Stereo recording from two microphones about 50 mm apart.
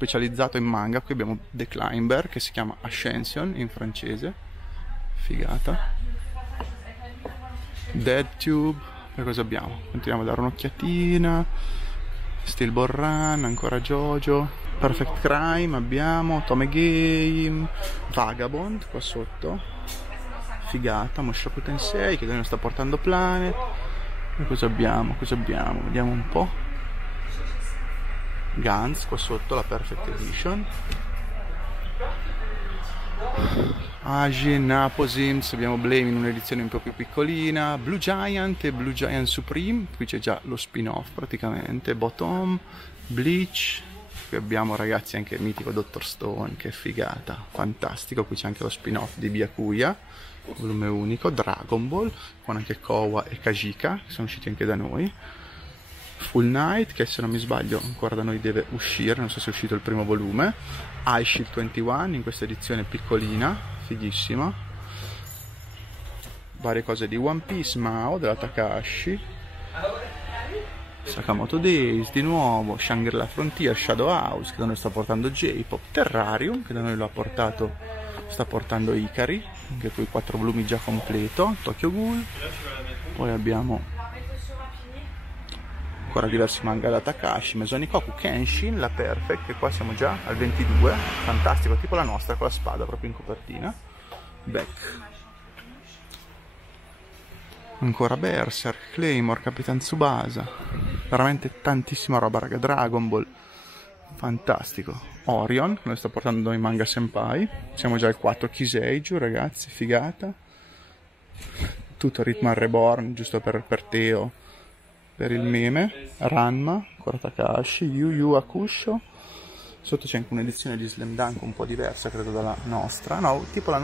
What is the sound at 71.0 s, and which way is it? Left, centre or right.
Speech, right.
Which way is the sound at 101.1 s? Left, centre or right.
Right.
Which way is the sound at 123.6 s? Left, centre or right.
Right.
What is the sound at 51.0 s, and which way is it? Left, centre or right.
Speech, centre.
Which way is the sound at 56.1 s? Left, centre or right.
Right.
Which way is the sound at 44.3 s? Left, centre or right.
Centre.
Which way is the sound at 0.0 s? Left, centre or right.
Right.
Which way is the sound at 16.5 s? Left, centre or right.
Right.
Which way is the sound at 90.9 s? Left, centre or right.
Centre.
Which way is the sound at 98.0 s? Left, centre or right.
Centre.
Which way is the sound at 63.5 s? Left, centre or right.
Centre.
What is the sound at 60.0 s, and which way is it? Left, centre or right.
Speech, right.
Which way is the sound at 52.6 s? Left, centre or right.
Centre.